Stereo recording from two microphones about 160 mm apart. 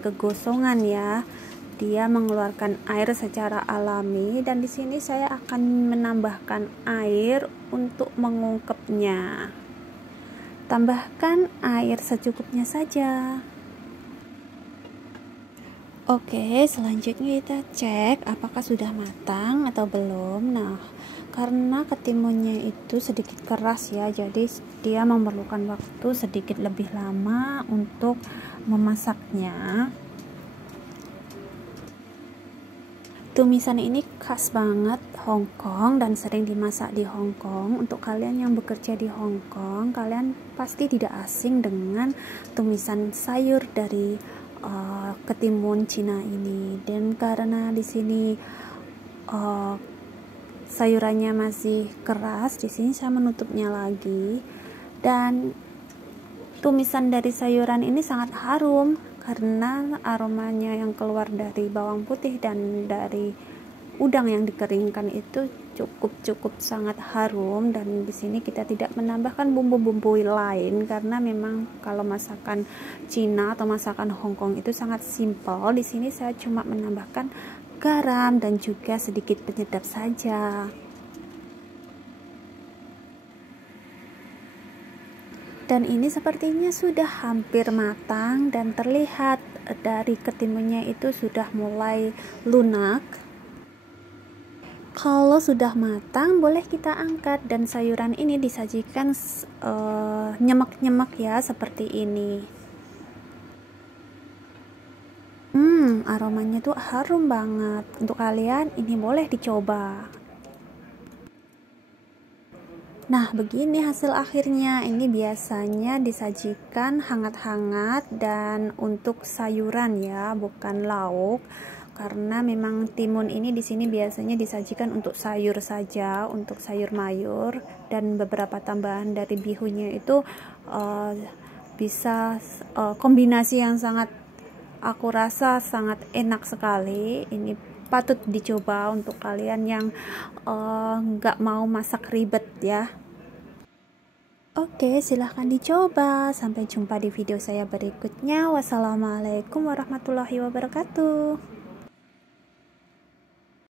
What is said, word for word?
kegosongan ya. Dia mengeluarkan air secara alami, dan di sini saya akan menambahkan air untuk mengungkepnya. Tambahkan air secukupnya saja. Oke, selanjutnya kita cek apakah sudah matang atau belum. Nah, karena ketimunnya itu sedikit keras ya, jadi dia memerlukan waktu sedikit lebih lama untuk memasaknya. Tumisan ini khas banget Hong Kong dan sering dimasak di Hong Kong. Untuk kalian yang bekerja di Hong Kong, kalian pasti tidak asing dengan tumisan sayur dari uh, ketimun Cina ini. Dan karena di sini uh, sayurannya masih keras, di sini saya menutupnya lagi. Dan tumisan dari sayuran ini sangat harum karena aromanya yang keluar dari bawang putih dan dari udang yang dikeringkan itu cukup-cukup sangat harum. Dan di sini kita tidak menambahkan bumbu-bumbu lain karena memang kalau masakan Cina atau masakan Hong Kong itu sangat simpel. Di sini saya cuma menambahkan garam dan juga sedikit penyedap saja. Dan ini sepertinya sudah hampir matang dan terlihat dari ketimunnya itu sudah mulai lunak. Kalau sudah matang boleh kita angkat dan sayuran ini disajikan uh, nyemek-nyemek ya seperti ini. Hmm, aromanya tuh harum banget. Untuk kalian ini boleh dicoba. Nah, begini hasil akhirnya. Ini biasanya disajikan hangat-hangat dan untuk sayuran ya, bukan lauk. Karena memang timun ini di sini biasanya disajikan untuk sayur saja, untuk sayur mayur, dan beberapa tambahan dari bihunnya itu uh, bisa uh, kombinasi yang sangat, aku rasa sangat enak sekali. Ini patut dicoba untuk kalian yang nggak uh, mau masak ribet ya. Oke, silahkan dicoba. Sampai jumpa di video saya berikutnya. Wassalamualaikum warahmatullahi wabarakatuh.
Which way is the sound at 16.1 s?
30° right (ahead or behind).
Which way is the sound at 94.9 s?
30° right (ahead or behind).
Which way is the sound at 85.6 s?
20° right (ahead or behind).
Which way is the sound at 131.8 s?
10° right (ahead or behind).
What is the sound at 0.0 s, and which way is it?
A woman's voice, 10° right (ahead or behind).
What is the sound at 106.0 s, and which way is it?
A woman's voice, 20° right (ahead or behind).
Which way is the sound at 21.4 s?
25° right (ahead or behind).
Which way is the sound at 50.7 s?
15° right (ahead or behind).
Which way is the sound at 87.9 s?
15° right (ahead or behind).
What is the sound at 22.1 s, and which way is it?
A woman's voice, 20° right (ahead or behind).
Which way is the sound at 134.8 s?
10° right (ahead or behind).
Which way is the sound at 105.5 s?
10° right (ahead or behind).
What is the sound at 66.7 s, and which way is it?
A woman's voice, 10° right (ahead or behind).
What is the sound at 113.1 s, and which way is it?
A woman's voice, 20° right (ahead or behind).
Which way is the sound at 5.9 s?
10° right (ahead or behind).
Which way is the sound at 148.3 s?
10° right (ahead or behind).